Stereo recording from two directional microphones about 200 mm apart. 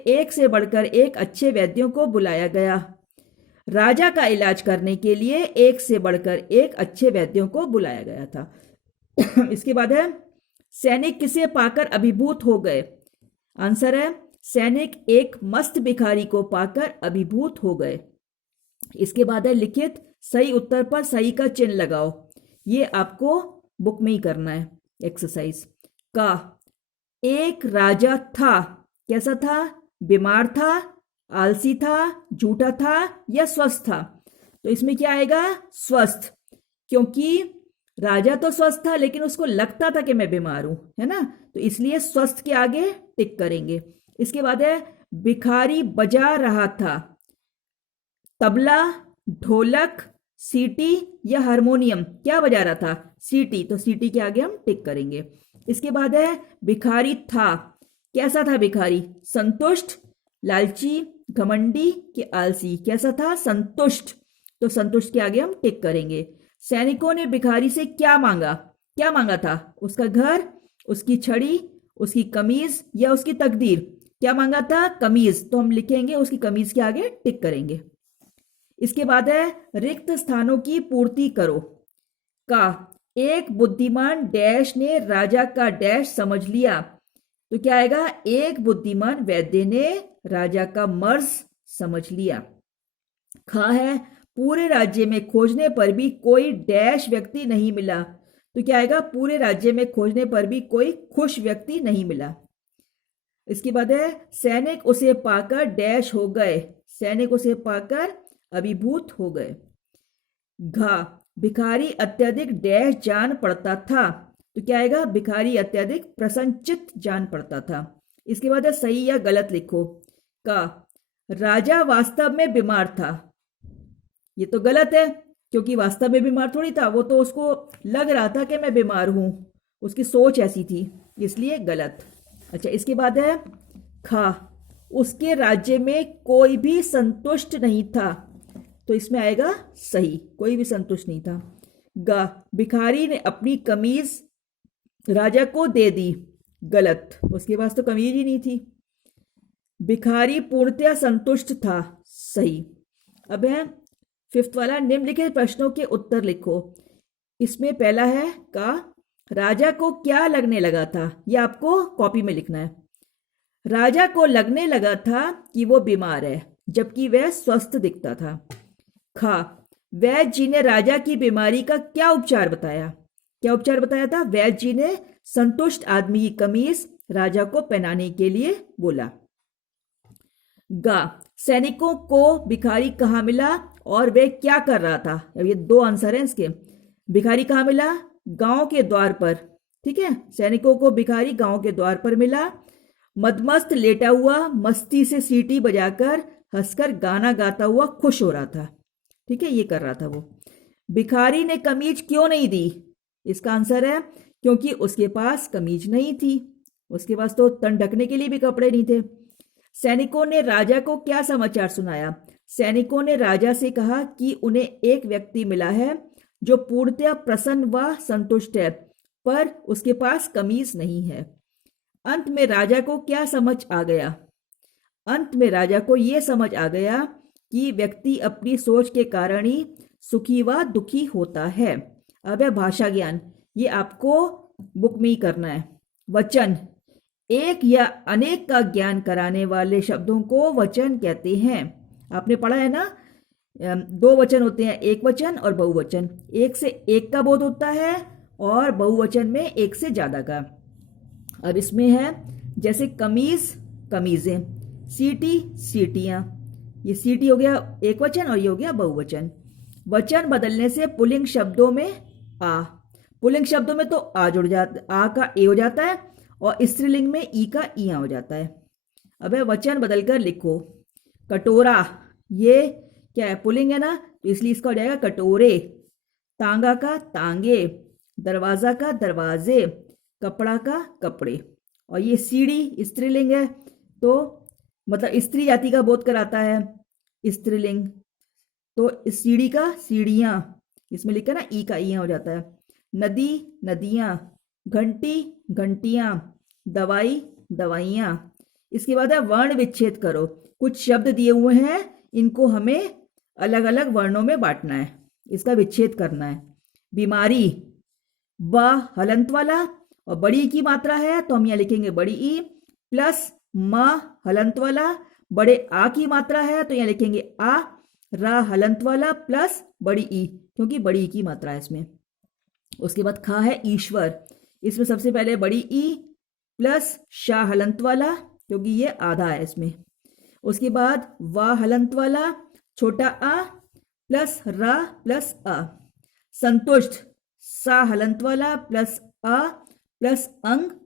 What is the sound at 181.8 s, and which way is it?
A woman's voice, 45° left (ahead or behind).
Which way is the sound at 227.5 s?
45° left (ahead or behind).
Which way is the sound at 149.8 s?
45° left (ahead or behind).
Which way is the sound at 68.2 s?
45° left (ahead or behind).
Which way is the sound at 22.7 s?
45° left (ahead or behind).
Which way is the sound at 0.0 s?
45° left (ahead or behind).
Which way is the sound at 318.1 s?
50° left (ahead or behind).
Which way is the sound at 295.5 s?
45° left (ahead or behind).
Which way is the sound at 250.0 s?
45° left (ahead or behind).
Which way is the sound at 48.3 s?
50° left (ahead or behind).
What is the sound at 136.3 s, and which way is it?
A woman's voice, 40° left (ahead or behind).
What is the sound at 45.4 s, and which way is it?
Speech, 45° left (ahead or behind).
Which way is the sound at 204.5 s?
45° left (ahead or behind).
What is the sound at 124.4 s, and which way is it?
Speech, 45° left (ahead or behind).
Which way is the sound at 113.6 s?
45° left (ahead or behind).